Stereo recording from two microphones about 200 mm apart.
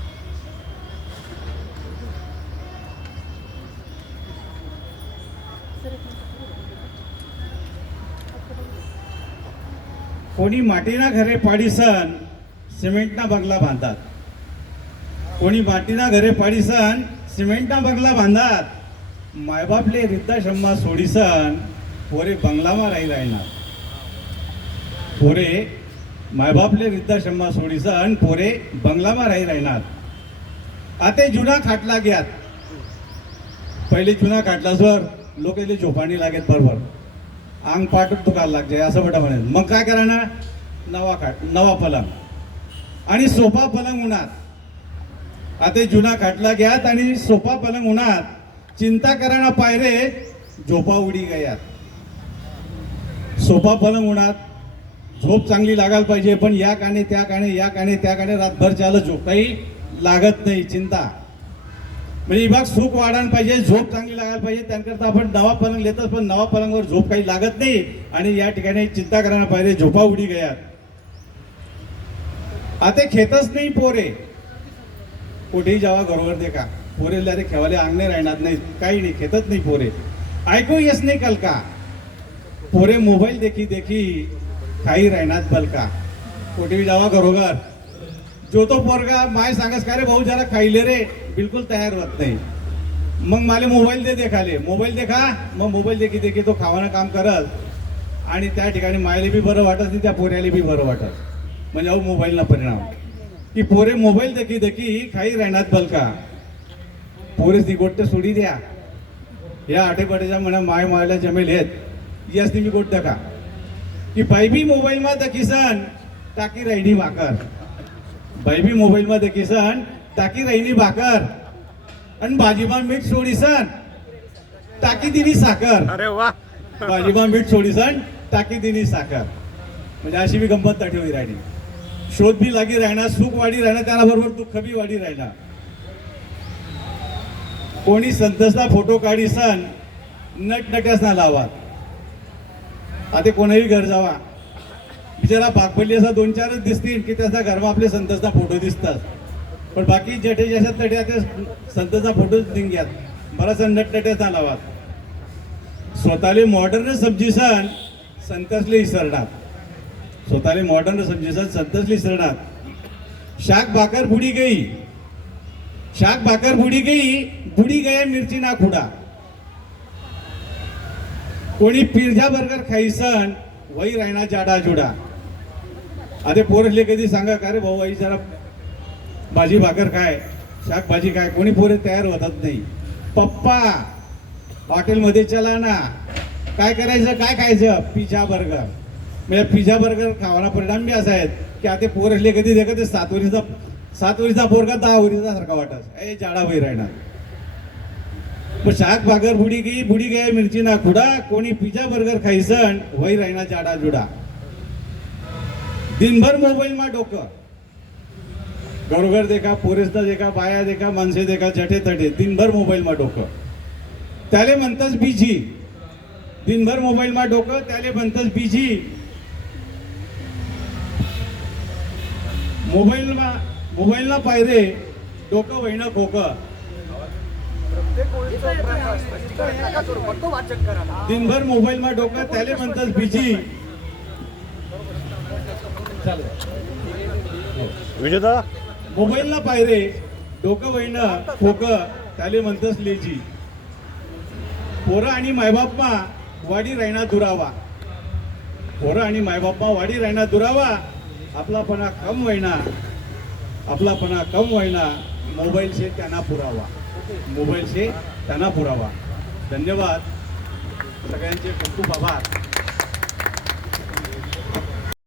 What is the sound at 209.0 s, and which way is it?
A man's voice, 55° left (ahead or behind).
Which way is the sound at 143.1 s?
50° left (ahead or behind).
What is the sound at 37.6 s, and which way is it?
A man's voice, 55° left (ahead or behind).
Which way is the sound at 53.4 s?
55° left (ahead or behind).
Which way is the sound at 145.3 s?
50° left (ahead or behind).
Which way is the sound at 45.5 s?
55° left (ahead or behind).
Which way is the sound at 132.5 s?
55° left (ahead or behind).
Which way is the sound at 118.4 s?
55° left (ahead or behind).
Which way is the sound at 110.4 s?
55° left (ahead or behind).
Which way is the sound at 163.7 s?
55° left (ahead or behind).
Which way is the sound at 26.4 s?
55° left (ahead or behind).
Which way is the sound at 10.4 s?
50° left (ahead or behind).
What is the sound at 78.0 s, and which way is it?
Speech, 50° left (ahead or behind).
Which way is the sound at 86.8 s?
50° left (ahead or behind).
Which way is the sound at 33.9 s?
55° left (ahead or behind).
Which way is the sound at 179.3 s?
50° left (ahead or behind).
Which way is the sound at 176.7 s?
55° left (ahead or behind).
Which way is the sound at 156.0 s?
55° left (ahead or behind).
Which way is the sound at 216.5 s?
55° left (ahead or behind).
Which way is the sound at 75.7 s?
50° left (ahead or behind).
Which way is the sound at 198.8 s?
55° left (ahead or behind).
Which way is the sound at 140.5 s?
50° left (ahead or behind).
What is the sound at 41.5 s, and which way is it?
A man's voice, 55° left (ahead or behind).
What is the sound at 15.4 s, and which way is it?
A man's voice, 55° left (ahead or behind).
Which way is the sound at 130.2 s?
55° left (ahead or behind).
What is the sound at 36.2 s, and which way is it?
A man's voice, 55° left (ahead or behind).